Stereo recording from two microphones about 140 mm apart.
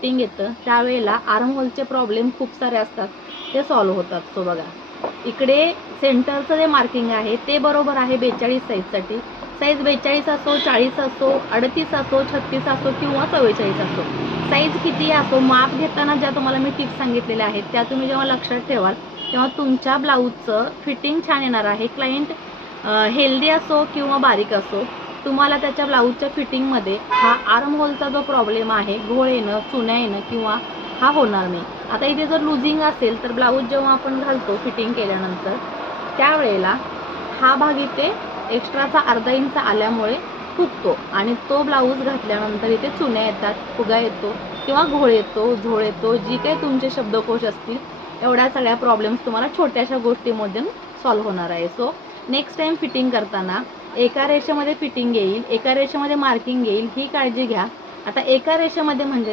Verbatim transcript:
Fitting येतं त्यावेळेला आर्महोलचे problem खूप सारे असतात, ते सॉल्व्ह होतात. सो बघा इकडे सेंटरचं जे मार्किंग आहे ते बरोबर आहे बेचाळीस साईजसाठी. साईज बेचाळीस असो, चाळीस असो, अडतीस असो, छत्तीस असो किंवा चव्वेचाळीस असो, साईज किती असो, माप घेताना ज्या तुम्हाला मी टिप्स सांगितलेल्या आहेत त्या तुम्ही जेव्हा लक्षात ठेवाल तेव्हा तुमच्या ब्लाऊजचं फिटिंग छान येणार आहे. क्लायंट हेल्दी असो किंवा बारीक असो, तुम्हाला त्याच्या ब्लाऊजच्या फिटिंगमध्ये हा आर्महोलचा जो प्रॉब्लेम आहे, घोळ येणं, चुन्या येणं किंवा हा होणार नाही. आता इथे जर लुझिंग असेल तर ब्लाऊज जेव्हा आपण घालतो फिटिंग केल्यानंतर त्यावेळेला हा भाग इथे एक्स्ट्राचा अर्धा इंच आल्यामुळे फुगतो आणि तो ब्लाऊज घातल्यानंतर इथे चुन्या येतात, फुगा येतो किंवा घोळ येतो, झोळ येतो, जी काही तुमचे शब्दकोश असतील एवढ्या सगळ्या प्रॉब्लेम्स तुम्हाला छोट्याशा गोष्टीमधून सॉल्व्ह होणार आहे. सो नेक्स्ट टाइम फिटिंग करताना एका रेषेमध्ये फिटिंग येईल, एका रेषेमध्ये मार्किंग येईल, ही काळजी घ्या. आता एका रेषेमध्ये म्हणजे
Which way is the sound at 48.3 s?
15° right (ahead or behind).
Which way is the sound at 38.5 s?
15° right (ahead or behind).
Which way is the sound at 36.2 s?
20° right (ahead or behind).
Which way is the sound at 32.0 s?
15° right (ahead or behind).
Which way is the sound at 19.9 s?
15° right (ahead or behind).